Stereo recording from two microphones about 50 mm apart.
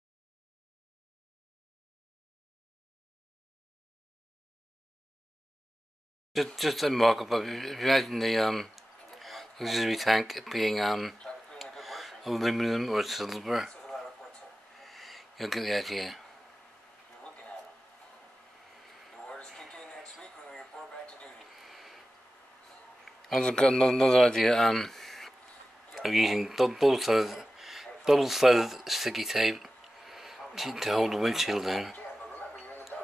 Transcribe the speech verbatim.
Just, just a mock-up of, if you imagine the um, auxiliary tank being um, aluminum or silver, you'll get the idea. I've also got another idea um, of using double-sided, double-sided sticky tape to, to hold the windshield in.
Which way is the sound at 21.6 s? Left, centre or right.
Centre.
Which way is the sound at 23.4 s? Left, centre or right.
Centre.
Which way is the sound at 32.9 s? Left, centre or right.
Left.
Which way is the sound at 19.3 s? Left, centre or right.
Centre.